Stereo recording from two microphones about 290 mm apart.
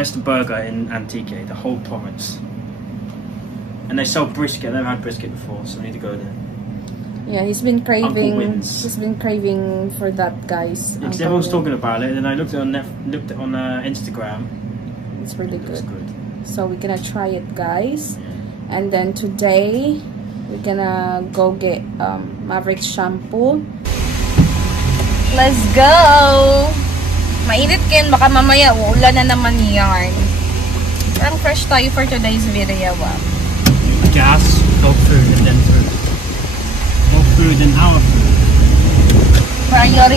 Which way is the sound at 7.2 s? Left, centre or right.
Centre.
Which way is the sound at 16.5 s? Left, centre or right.
Centre.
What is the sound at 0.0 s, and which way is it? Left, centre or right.
Speech, centre.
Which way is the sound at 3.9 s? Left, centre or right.
Centre.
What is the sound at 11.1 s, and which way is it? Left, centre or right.
A man's voice, centre.